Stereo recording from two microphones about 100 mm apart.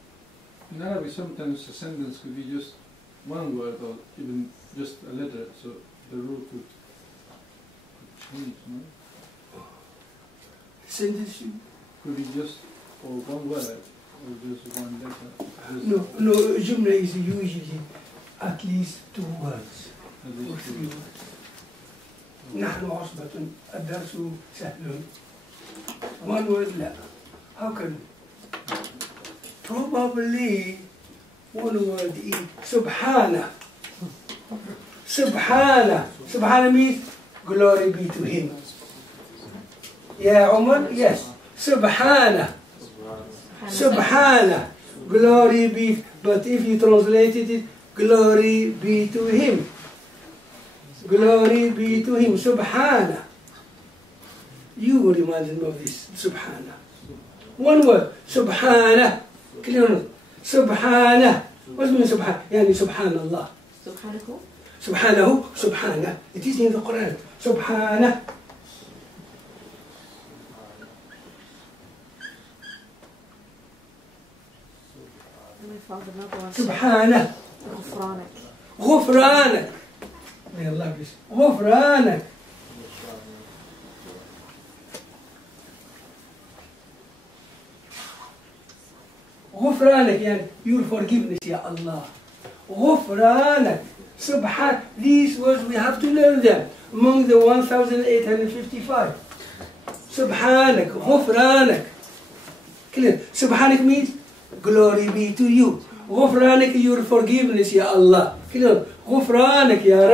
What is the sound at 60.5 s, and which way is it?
A man's voice, 10° right (ahead or behind).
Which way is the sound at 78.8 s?
Centre (ahead or behind).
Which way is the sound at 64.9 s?
10° right (ahead or behind).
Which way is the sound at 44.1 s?
5° right (ahead or behind).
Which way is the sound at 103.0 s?
5° right (ahead or behind).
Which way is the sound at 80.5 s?
5° right (ahead or behind).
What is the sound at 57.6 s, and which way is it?
Speech, 5° right (ahead or behind).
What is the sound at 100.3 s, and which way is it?
A man's voice, centre (ahead or behind).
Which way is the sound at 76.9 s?
5° left (ahead or behind).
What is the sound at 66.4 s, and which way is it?
Speech, centre (ahead or behind).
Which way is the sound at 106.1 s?
5° right (ahead or behind).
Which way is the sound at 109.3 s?
10° right (ahead or behind).